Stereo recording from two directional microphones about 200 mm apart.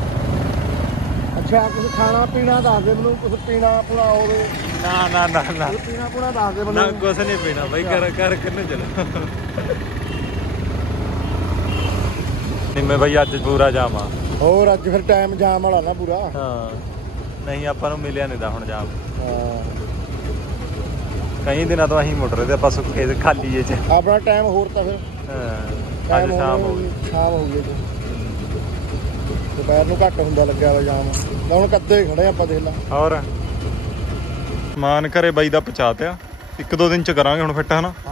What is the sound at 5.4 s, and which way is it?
Speech, 15° right (ahead or behind).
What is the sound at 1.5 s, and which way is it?
Speech, 45° right (ahead or behind).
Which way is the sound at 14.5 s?
50° right (ahead or behind).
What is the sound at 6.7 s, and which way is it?
Speech, 10° left (ahead or behind).